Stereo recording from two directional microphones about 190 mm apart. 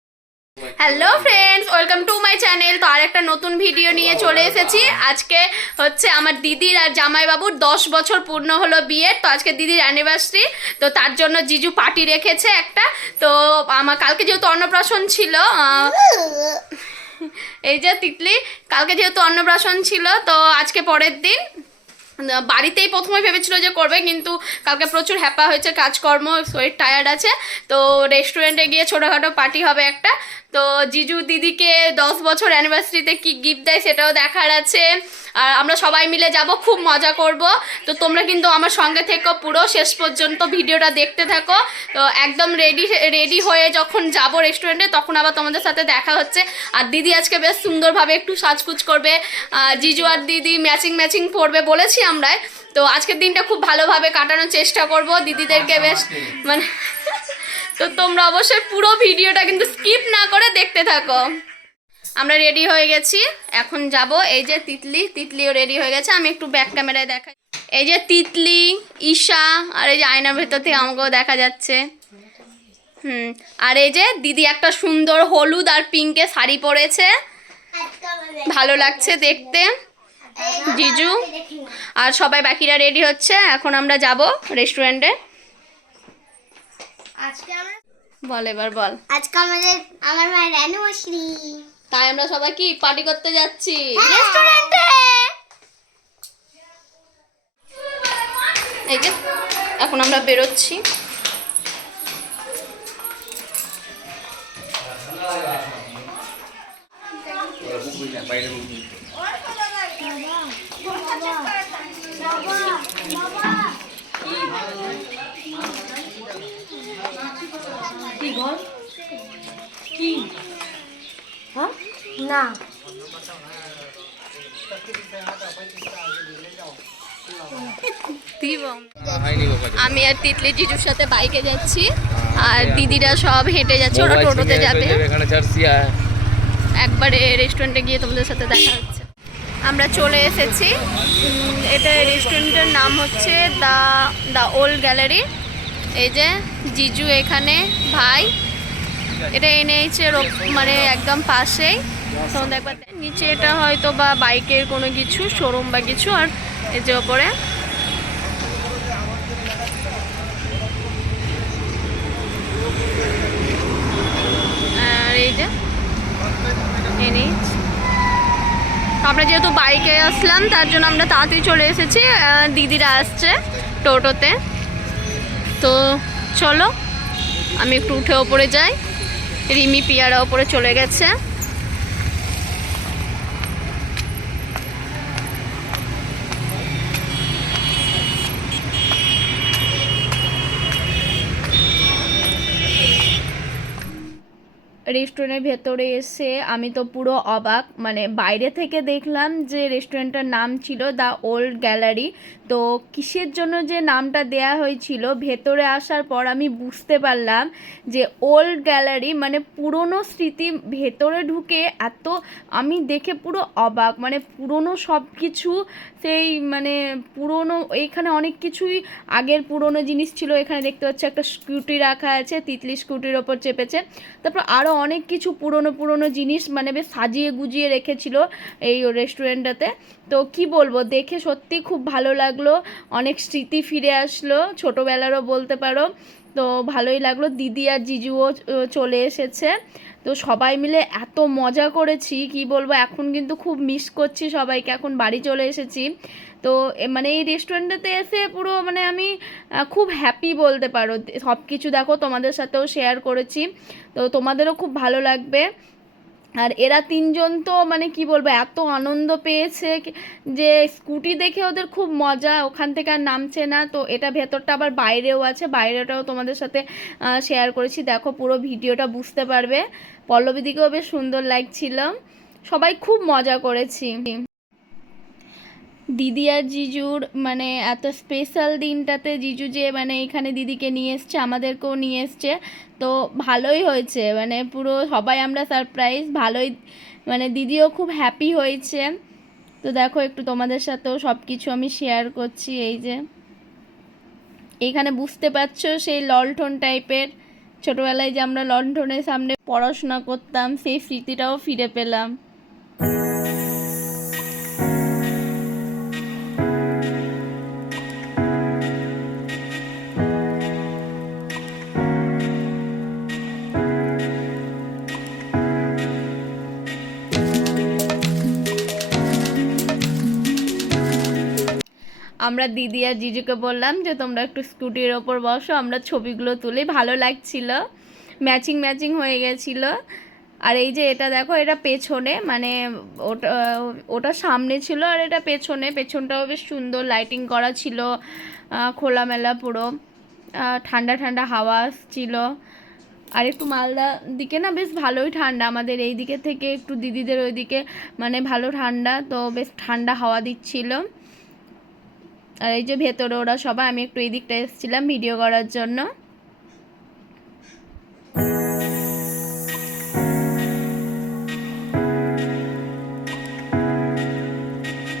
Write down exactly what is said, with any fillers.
Hello friends, welcome to my channel. তো আর একটা নতুন ভিডিও নিয়ে চলে এসেছি। আজকে হচ্ছে আমার দিদির আর জামাইবাবুর দশ বছর পূর্ণ হলো বিয়ের। তো আজকে দিদির অ্যানিভার্সারি, তো তার জন্য জিজু পার্টি রেখেছে একটা। তো আমার কালকে যেহেতু অন্নপ্রাশন ছিল, এই যে তিতলি, কালকে যেহেতু অন্নপ্রাশন ছিল তো আজকে পরের দিন বাড়িতেই প্রথমে ভেবেছিল যে করবে, কিন্তু কালকে প্রচুর হ্যাপা হয়েছে, কাজকর্ম, শরীর টায়ার্ড আছে। তো রেস্টুরেন্টে গিয়ে ছোটোখাটো পার্টি হবে একটা। তো জিজু দিদিকে দশ বছর অ্যানিভার্সারিতে কি গিফট দেয় সেটাও দেখার আছে। আর আমরা সবাই মিলে যাব, খুব মজা করব। তো তোমরা কিন্তু আমার সঙ্গে থেকো, পুরো শেষ পর্যন্ত ভিডিওটা দেখতে থাকো। তো একদম রেডি রেডি হয়ে যখন যাব রেস্টুরেন্টে তখন আবার তোমাদের সাথে দেখা হচ্ছে। আর দিদি আজকে বেশ সুন্দরভাবে একটু সাজকুচ করবে, জিজু আর দিদি ম্যাচিং ম্যাচিং পরবে বলেছি আমরাই। তো আজকের দিনটা খুব ভালোভাবে কাটানোর চেষ্টা করব দিদিদেরকে বেশ মানে। তো তোমরা অবশ্যই পুরো ভিডিওটা কিন্তু স্কিপ না করে দেখতে থাকো। আমরা রেডি হয়ে গেছি, এখন যাব। এই যে তিতলি, তিতলিও রেডি হয়ে গেছে। আমি একটু ব্যাক ক্যামেরায় দেখাই। এই যে তিতলি, ঈশা, আর এই যে আয়নার ভেতর থেকে আমাকেও দেখা যাচ্ছে। হুম আর এই যে দিদি একটা সুন্দর হলুদ আর পিঙ্কে শাড়ি পরেছে, ভালো লাগছে দেখতে। জিজু আর সবাই বাকিরা রেডি হচ্ছে, এখন আমরা যাব রেস্টুরেন্টে। আজকে আমরা বল এবার বল আজকে আমাদের আমার মায়ের অ্যানিভার্সারি, তাই আমরা সবাই কি পার্টি করতে যাচ্ছি রেস্টুরেন্টে। এই যে এখন আমরা বেরোচ্ছি। কি হ্যাঁ না আমি আর তিতলি জিজুর সাথে বাইকে যাচ্ছি, আর দিদিরা সব হেঁটে যাচ্ছে, ওরা টোটোতে যাবে। একবারে রেস্টুরেন্টে গিয়ে তোমাদের সাথে দেখা হচ্ছে। আমরা চলে এসেছি, এটা রেস্টুরেন্টের নাম হচ্ছে দ্য দ্য ওল্ড গ্যালারি। এই যে জিজু এখানে, ভাই এটা এনেছে মানে একদম পাশেই। তোমাদের একবার নিচে এটা হয়তো বা বাইকের কোনো কিছু শোরুম বা কিছু, আর এই যে ওপরে আর এই যে এনেছ। আমরা যেহেতু বাইকে আসলাম তার জন্য আমরা তাড়াতাড়ি চলে এসেছি, দিদিরা আসছে টোটোতে। তো চলো আমি একটু উঠে ওপরে যাই। রিমি পিয়ারা ওপরে চলে গেছে। রেস্টুরেন্টের ভেতরে এসে আমি তো পুরো অবাক, মানে বাইরে থেকে দেখলাম যে রেস্টুরেন্টটার নাম ছিল দ্য ওল্ড গ্যালারি। তো কিসের জন্য যে নামটা দেয়া হয়েছিল, ভেতরে আসার পর আমি বুঝতে পারলাম যে ওল্ড গ্যালারি মানে পুরনো স্মৃতি। ভেতরে ঢুকে এত আমি দেখে পুরো অবাক, মানে পুরনো সব কিছু, সেই মানে পুরনো এইখানে অনেক কিছুই আগের পুরনো জিনিস ছিল। এখানে দেখতে পাচ্ছি একটা স্কুটি রাখা আছে, তিতলি স্কুটির ওপর চেপেছে। তারপর আরও অনেক কিছু পুরনো পুরনো জিনিস মানে বেশ সাজিয়ে গুজিয়ে রেখেছিল এই রেস্টুরেন্টটাতে। তো কি বলবো, দেখে সত্যি খুব ভালো লাগলো, অনেক স্মৃতি ফিরে আসলো, ছোটোবেলারও বলতে পারো। তো ভালোই লাগলো। দিদি আর জিজুও চলে এসেছে, তো সবাই মিলে এত মজা করেছি কি বলবো। এখন কিন্তু খুব মিস করছি সবাইকে, এখন বাড়ি চলে এসেছি। তো মানে এই রেস্টুরেন্টটাতে এসে পুরো মানে আমি খুব হ্যাপি বলতে পারো। সব কিছু দেখো তোমাদের সাথেও শেয়ার করেছি, তো তোমাদেরও খুব ভালো লাগবে। আর এরা তিনজন তো মানে কি বলবো, এত আনন্দ পেয়েছে যে স্কুটি দেখে ওদের খুব মজা, ওখান থেকে আর নামছে না। তো এটা ভেতরটা আবার বাইরেও আছে, বাইরেটাও তোমাদের সাথে শেয়ার করেছি, দেখো পুরো ভিডিওটা বুঝতে পারবে। পল্লবীদিকেও বেশ সুন্দর লাগছিল, সবাই খুব মজা করেছি। দিদি আর জিজুর মানে এত স্পেশাল দিনটাতে জিজু যে মানে এখানে দিদিকে নিয়ে এসছে, আমাদেরকেও নিয়ে এসছে, তো ভালোই হয়েছে। মানে পুরো সবাই আমরা সারপ্রাইজ, ভালোই মানে দিদিও খুব হ্যাপি হয়েছে। তো দেখো একটু তোমাদের সাথেও সব কিছু আমি শেয়ার করছি। এই যে এইখানে বুঝতে পারছো সেই লণ্ঠন টাইপের, ছোটোবেলায় যে আমরা লণ্ঠনের সামনে পড়াশোনা করতাম, সেই স্মৃতিটাও ফিরে পেলাম। আমরা দিদি আর জিজুকে বললাম যে তোমরা একটু স্কুটির ওপর বসো, আমরা ছবিগুলো তুলি। ভালো লাগছিল, ম্যাচিং ম্যাচিং হয়ে গেছিল। আর এই যে এটা দেখো, এটা পেছনে, মানে ওটা ওটা সামনে ছিল আর এটা পেছনে, পেছনটাও বেশ সুন্দর লাইটিং করা ছিল, খোলামেলা পুরো, ঠান্ডা ঠান্ডা হাওয়া আসছিল। আর একটু মালদা দিকে না বেশ ভালোই ঠান্ডা, আমাদের এই দিকে থেকে একটু দিদিদের ওই দিকে মানে ভালো ঠান্ডা, তো বেশ ঠান্ডা হাওয়া দিচ্ছিল। আর এই যে ভেতরে ওরা সবাই, আমি একটু এই দিকটা এসেছিলাম ভিডিও করার জন্য।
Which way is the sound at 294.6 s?
5° right (ahead or behind).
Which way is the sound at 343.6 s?
25° right (ahead or behind).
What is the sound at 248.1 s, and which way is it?
A woman's voice, 5° right (ahead or behind).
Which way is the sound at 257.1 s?
10° right (ahead or behind).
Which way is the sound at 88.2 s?
40° left (ahead or behind).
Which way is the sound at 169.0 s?
10° left (ahead or behind).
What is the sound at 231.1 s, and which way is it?
A woman's voice, 10° right (ahead or behind).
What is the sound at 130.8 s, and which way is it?
Speech, 25° right (ahead or behind).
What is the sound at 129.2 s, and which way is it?
Speech, 70° left (ahead or behind).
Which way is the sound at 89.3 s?
15° right (ahead or behind).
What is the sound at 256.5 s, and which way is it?
A woman's voice, 35° left (ahead or behind).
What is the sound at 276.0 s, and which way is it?
A woman's voice, 5° right (ahead or behind).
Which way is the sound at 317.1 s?
Centre (ahead or behind).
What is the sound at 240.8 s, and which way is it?
A woman's voice, 10° right (ahead or behind).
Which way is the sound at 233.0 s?
45° left (ahead or behind).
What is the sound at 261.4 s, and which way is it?
A woman's voice, 10° right (ahead or behind).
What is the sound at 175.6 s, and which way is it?
Speech, 20° left (ahead or behind).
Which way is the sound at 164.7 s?
10° left (ahead or behind).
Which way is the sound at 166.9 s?
10° left (ahead or behind).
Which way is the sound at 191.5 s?
50° left (ahead or behind).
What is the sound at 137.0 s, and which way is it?
Speech, centre (ahead or behind).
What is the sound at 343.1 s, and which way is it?
A woman's voice, 10° right (ahead or behind).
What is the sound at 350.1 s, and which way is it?
Speech, 40° left (ahead or behind).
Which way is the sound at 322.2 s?
15° right (ahead or behind).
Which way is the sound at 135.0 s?
70° left (ahead or behind).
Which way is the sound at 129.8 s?
Centre (ahead or behind).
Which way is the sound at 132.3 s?
5° left (ahead or behind).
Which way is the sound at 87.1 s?
45° right (ahead or behind).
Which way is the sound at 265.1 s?
10° right (ahead or behind).